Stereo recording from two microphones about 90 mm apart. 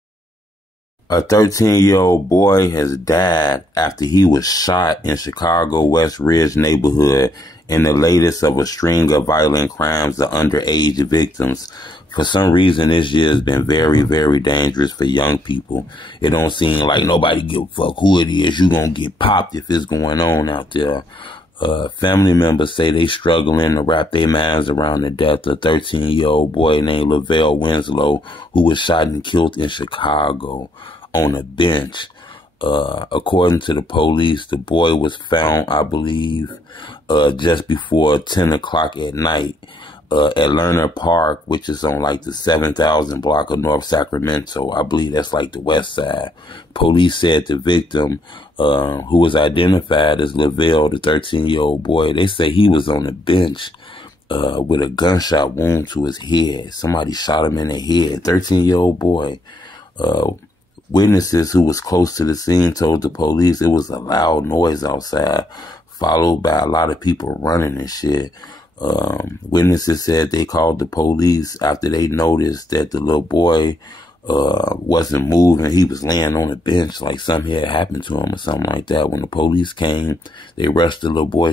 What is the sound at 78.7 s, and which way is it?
Speech, 65° left (ahead or behind).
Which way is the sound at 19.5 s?
50° left (ahead or behind).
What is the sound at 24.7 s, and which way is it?
Speech, 50° left (ahead or behind).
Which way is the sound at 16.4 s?
65° left (ahead or behind).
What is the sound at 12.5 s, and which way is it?
Speech, 70° left (ahead or behind).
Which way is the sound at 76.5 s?
55° left (ahead or behind).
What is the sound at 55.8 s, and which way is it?
Speech, 55° left (ahead or behind).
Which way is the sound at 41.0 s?
50° left (ahead or behind).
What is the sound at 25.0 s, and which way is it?
Speech, 80° left.